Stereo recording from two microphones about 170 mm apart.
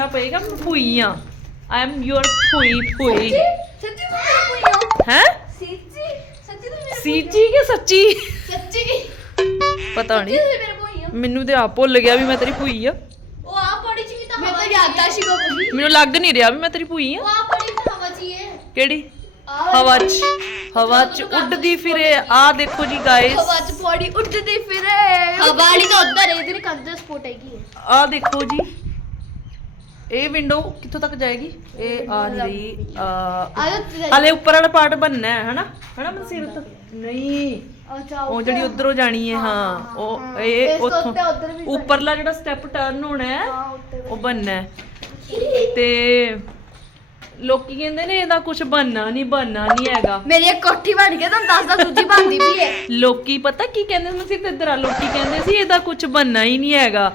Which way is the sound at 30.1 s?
15° left (ahead or behind).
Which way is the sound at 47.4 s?
10° left (ahead or behind).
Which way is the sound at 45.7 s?
10° left (ahead or behind).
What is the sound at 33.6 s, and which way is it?
A woman's voice, 30° right (ahead or behind).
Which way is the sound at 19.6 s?
10° left (ahead or behind).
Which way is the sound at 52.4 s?
Centre (ahead or behind).